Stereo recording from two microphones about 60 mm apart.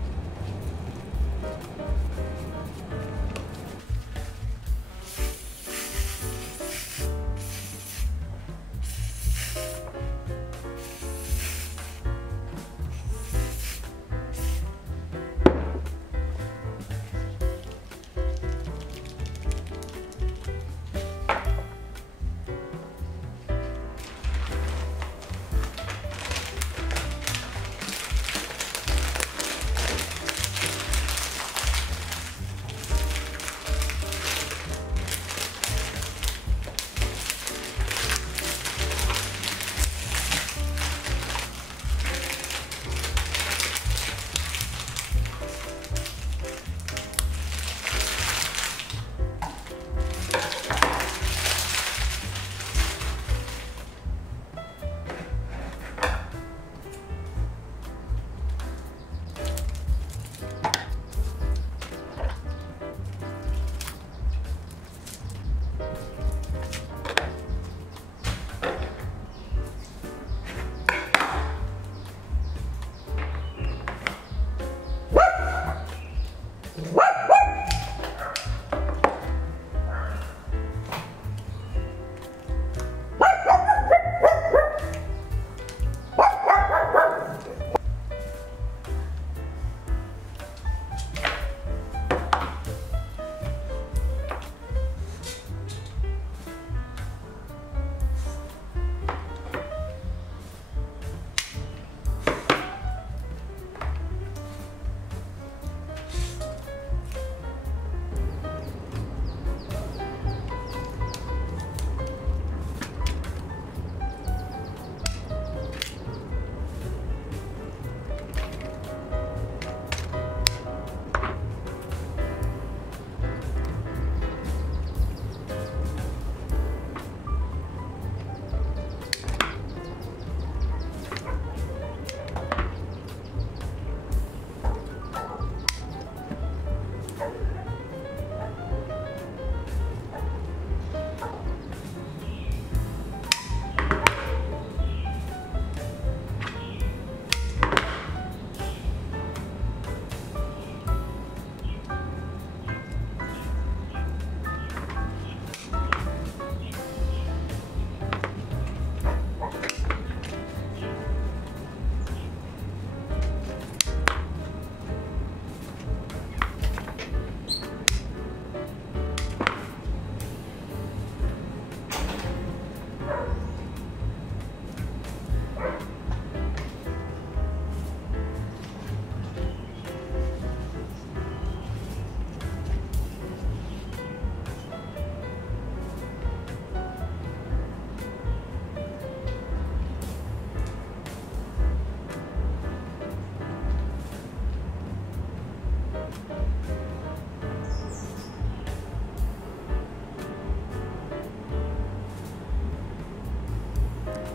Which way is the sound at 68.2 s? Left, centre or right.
Centre.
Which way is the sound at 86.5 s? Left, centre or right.
Centre.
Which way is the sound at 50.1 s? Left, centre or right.
Centre.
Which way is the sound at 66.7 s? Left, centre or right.
Centre.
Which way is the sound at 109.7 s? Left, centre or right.
Centre.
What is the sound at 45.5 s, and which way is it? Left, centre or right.
Music, centre.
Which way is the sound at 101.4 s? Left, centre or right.
Centre.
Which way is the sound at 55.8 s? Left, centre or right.
Centre.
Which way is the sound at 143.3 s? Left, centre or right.
Centre.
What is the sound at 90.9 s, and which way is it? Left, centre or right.
Music, centre.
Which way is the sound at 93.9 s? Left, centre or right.
Centre.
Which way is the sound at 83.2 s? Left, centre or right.
Centre.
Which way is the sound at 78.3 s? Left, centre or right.
Centre.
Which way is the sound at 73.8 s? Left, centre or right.
Centre.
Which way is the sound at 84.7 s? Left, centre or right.
Centre.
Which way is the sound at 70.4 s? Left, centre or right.
Centre.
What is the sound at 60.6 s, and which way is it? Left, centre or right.
Chopping, centre.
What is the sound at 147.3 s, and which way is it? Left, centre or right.
Music, centre.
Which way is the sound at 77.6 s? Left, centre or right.
Centre.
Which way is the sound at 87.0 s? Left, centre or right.
Centre.